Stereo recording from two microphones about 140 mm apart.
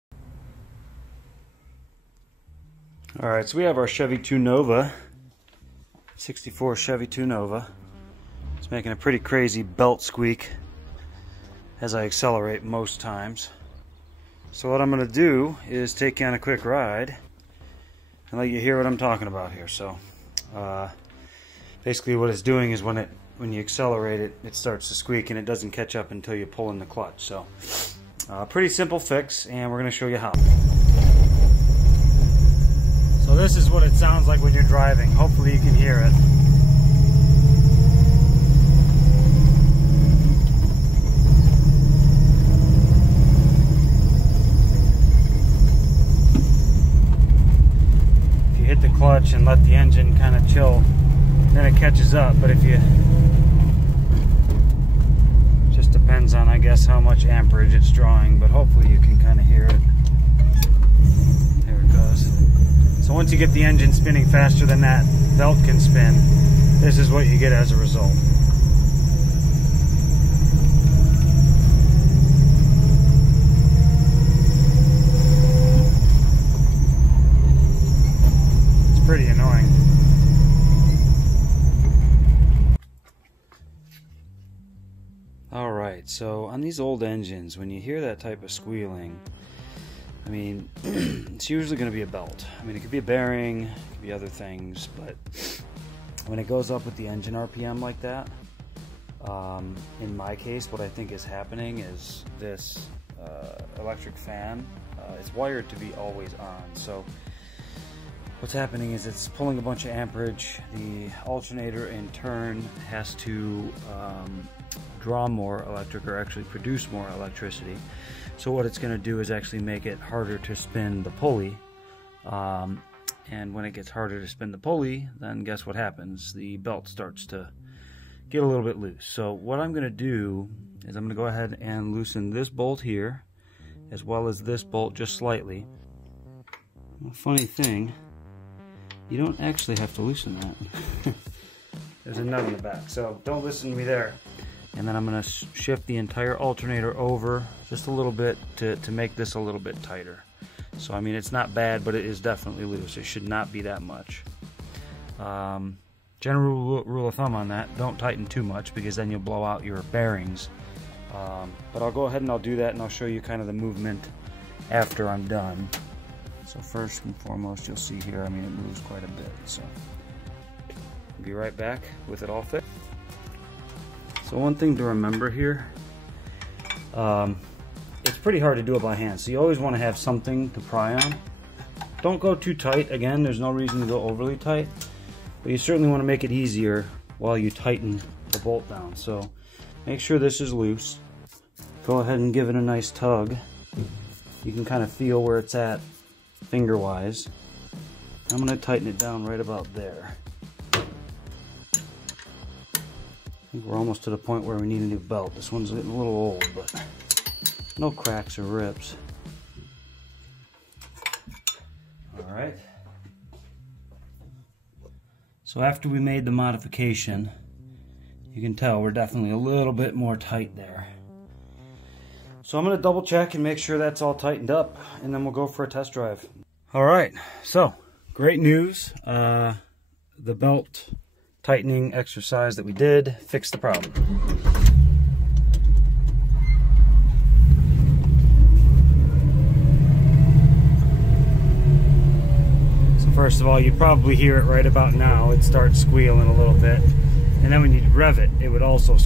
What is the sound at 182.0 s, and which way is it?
Speech, 10° right (ahead or behind).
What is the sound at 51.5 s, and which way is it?
Speech, 10° right (ahead or behind).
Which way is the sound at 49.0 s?
5° right (ahead or behind).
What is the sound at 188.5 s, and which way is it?
Speech, 10° left (ahead or behind).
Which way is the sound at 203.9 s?
10° left (ahead or behind).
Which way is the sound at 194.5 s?
15° left (ahead or behind).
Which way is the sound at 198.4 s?
5° right (ahead or behind).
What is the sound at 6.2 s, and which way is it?
Speech, 15° left (ahead or behind).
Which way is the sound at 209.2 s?
Centre (ahead or behind).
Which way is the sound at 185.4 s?
10° right (ahead or behind).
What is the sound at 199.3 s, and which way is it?
Speech, centre (ahead or behind).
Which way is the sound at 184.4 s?
Centre (ahead or behind).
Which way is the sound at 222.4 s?
10° right (ahead or behind).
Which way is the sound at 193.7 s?
Centre (ahead or behind).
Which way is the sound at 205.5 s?
10° right (ahead or behind).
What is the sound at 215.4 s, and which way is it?
Speech, 65° right (ahead or behind).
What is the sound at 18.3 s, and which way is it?
Speech, 20° left (ahead or behind).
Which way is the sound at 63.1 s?
Centre (ahead or behind).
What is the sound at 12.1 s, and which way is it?
Speech, 25° left (ahead or behind).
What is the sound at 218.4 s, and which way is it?
Speech, 55° right (ahead or behind).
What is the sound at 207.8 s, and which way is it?
Speech, 5° left (ahead or behind).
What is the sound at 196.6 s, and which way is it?
Speech, 5° right (ahead or behind).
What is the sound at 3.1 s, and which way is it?
Speech, centre (ahead or behind).